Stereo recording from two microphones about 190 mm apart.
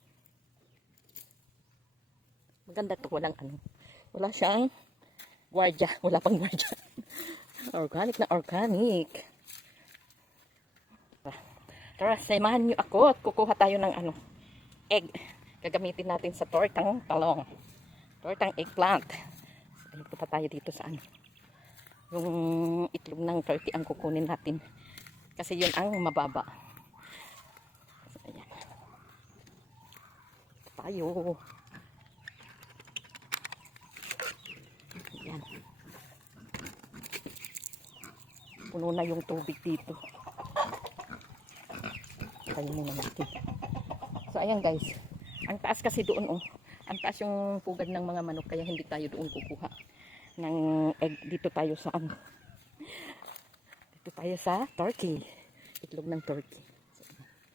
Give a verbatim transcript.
Maganda to, walang ano. Wala siyang guardia. Wala pang guardia. Organic na organic. Tara, samahan niyo ako at kukuha tayo ng ano, egg. Gagamitin natin sa tortang talong. Tortang eggplant. So, punta tayo dito sa ano. Yung itlog ng turkey ang kukunin natin. Kasi yun ang mababa. So, ayan. Tayo. Ayan. Puno na yung tubig dito. Tayo muna natin. So, ayan guys. Ang taas kasi doon, oh. Ang taas yung pugad ng mga manok, kaya hindi tayo doon kukuha ng egg. Dito tayo sa, ano. Dito tayo sa turkey. Itlog ng turkey. So,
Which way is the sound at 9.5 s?
60° left (ahead or behind).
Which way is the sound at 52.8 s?
10° right (ahead or behind).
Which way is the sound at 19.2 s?
10° right (ahead or behind).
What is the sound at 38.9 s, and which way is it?
Speech, 10° right (ahead or behind).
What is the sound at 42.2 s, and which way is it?
Chicken, 35° left (ahead or behind).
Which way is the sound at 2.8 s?
10° right (ahead or behind).